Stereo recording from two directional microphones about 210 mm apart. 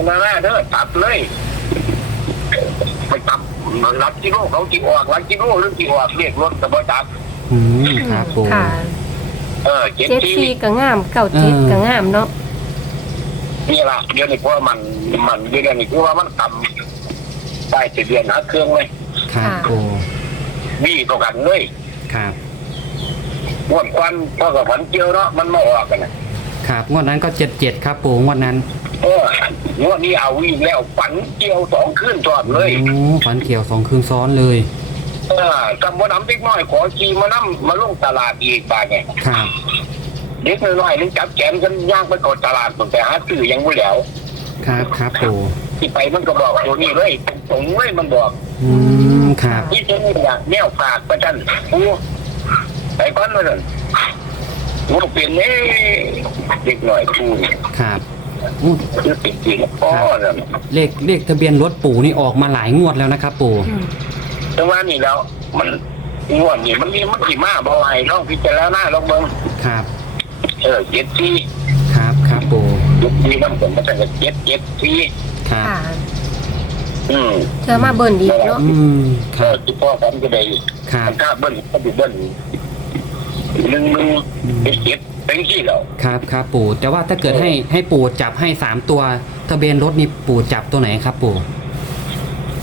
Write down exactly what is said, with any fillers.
นั่นแหละเด้อตัดเลยไปตัดรับกิโลเขาจิบออกรับกิโลหรือจิบออกเรียกรถกระบะตัดอืมครับผมเออเจ็ดสี่ก็งามเก้าเจ็ดก็งามเนาะนี่ล่ะเดี๋ยวนี้เพราะมันมันเดี๋ยวนี้คือว่ามันต่ำใต้เดือนหาเครื่องเลยครับโอ้มีต่อกันเลยครับงวดควันพ่อกับฝันเจียวเนาะมันมาออกกันนะครับงวดนั้นก็เจ็ดเจ็ดครับปู่งวดนั้นเอองวดนี้เอาวิ่งแล้วฝันเจียวสองคืนซ้อนเลยโอ้ฝันเจียวสองคืนซ้อนเลยเออจำว่าน้ำติ๊กน้อยขอขี่มาน้ำมาลงตลาดอีกบาทไงครับเด็กน้อยๆนึงจับแขนกันย่างไปกดตลาดตั้งแต่หาซื้อยังไม่แล้วครับครับปู่ที่ไปมันก็บอกตัวนี้เลยตรงๆเลยมันบอกอืมครับที่จะนี่อย่างแนวฝากประจันโอ้ไอ้ก้อนมาเลยมันเปลี่ยนเนี่ยเด็กหน่อยคูณครับอู้คือจริงๆพ่อเนี่ยเลขเลขทะเบียนรถปู่นี่ออกมาหลายงวดแล้วนะครับปู่แต่ว่านี่แล้วมันงวดนี่มันมีมันกี่มาบ่อยต้องพิจารณาลองเบิ่งครับเออเจ็ดสี่ครับครับปู่ยุคนี้มันผมมันจะเจ็ดเจ็ดสี่ครับอืมเธอมาเบิ้ลดีเนาะอืมครับที่พ่อผมก็ได้ครับถ้าเบิ้ลก็ดูเบิ้ลหนึ่งหนึ่งเจ็ดเป็นที่แล้วครับครับปู่แต่ว่าถ้าเกิดให้ให้ปู่จับให้สามตัวทะเบียนรถนี่ปู่จับตัวไหนครับปู่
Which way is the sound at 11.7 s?
5° left (ahead or behind).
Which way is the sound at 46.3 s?
45° right (ahead or behind).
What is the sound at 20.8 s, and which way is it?
Speech, 45° right (ahead or behind).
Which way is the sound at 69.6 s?
40° right (ahead or behind).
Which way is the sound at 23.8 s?
45° right (ahead or behind).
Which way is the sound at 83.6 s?
45° right (ahead or behind).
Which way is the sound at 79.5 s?
45° right (ahead or behind).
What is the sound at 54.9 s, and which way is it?
A man's voice, 45° right (ahead or behind).